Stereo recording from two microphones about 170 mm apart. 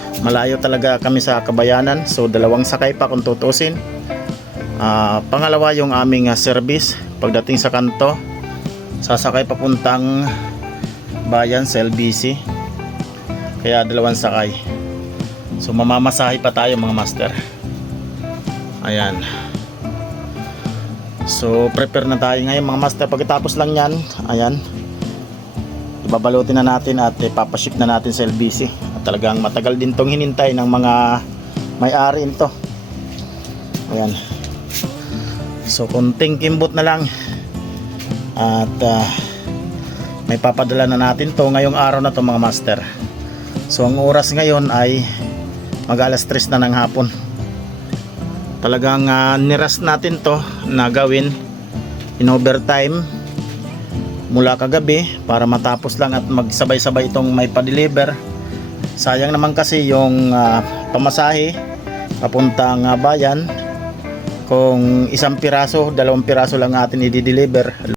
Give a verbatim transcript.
Malayo talaga kami sa Kabayanan, so dalawang sakay pa kung tutusin. Uh, pangalawa yung aming uh, service. Pagdating sa kanto, sasakay papuntang bayan sa L B C, kaya dalawang sakay. So mamamasahe pa tayo mga master. Ayan. So prepare na tayo ngayon mga master. Pagkatapos lang yan, ayan, ibabalutin na natin at ipapaship na natin sa L B C. At talagang matagal din tong hinintay ng mga may-ari nito. Ayan. So kunting kimbot na lang at uh, may papadala na natin to ngayong araw na to mga master. So ang oras ngayon ay mag alas tres na ng hapon. Talagang uh, niras natin to na gawin in overtime mula kagabi para matapos lang at magsabay-sabay itong may pa-deliver. Sayang naman kasi yung uh, pamasahe papuntang uh, bayan. Kung isang piraso, dalawang piraso lang atin i-deliver.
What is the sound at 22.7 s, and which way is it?
Speech, 15° left (ahead or behind).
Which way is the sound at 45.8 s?
20° left (ahead or behind).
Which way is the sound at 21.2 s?
10° left (ahead or behind).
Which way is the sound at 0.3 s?
15° left (ahead or behind).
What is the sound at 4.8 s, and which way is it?
A man's voice, 10° left (ahead or behind).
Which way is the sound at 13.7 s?
15° left (ahead or behind).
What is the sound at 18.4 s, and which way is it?
Music, centre (ahead or behind).